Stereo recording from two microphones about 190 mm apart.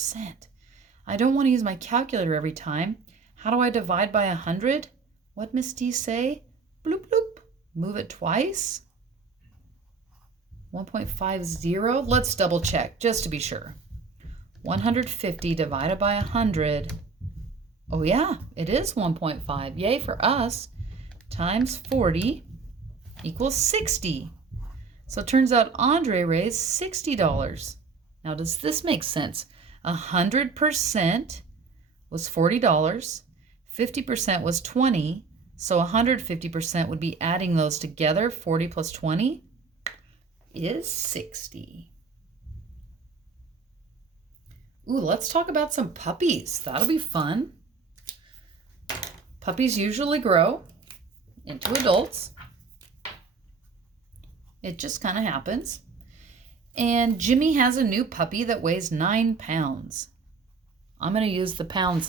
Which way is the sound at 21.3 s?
30° right (ahead or behind).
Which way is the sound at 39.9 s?
35° right (ahead or behind).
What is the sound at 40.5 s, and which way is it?
Speech, 35° right (ahead or behind).